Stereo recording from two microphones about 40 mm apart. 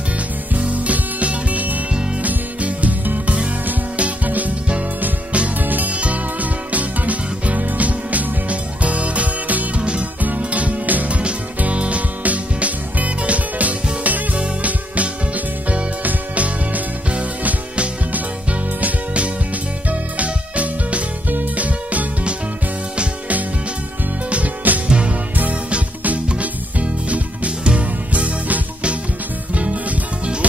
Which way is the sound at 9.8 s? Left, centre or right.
Right.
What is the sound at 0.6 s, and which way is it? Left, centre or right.
Music, right.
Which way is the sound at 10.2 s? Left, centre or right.
Right.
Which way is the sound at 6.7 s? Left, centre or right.
Right.